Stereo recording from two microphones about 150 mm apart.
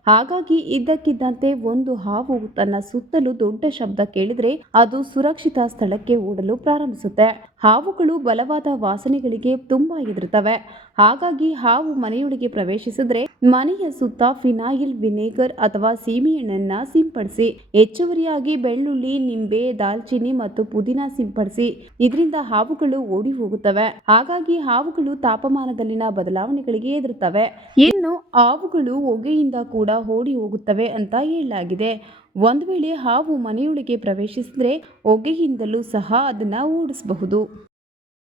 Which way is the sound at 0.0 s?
35° right (ahead or behind).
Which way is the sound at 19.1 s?
30° right (ahead or behind).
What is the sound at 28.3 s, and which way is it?
A woman's voice, 40° right (ahead or behind).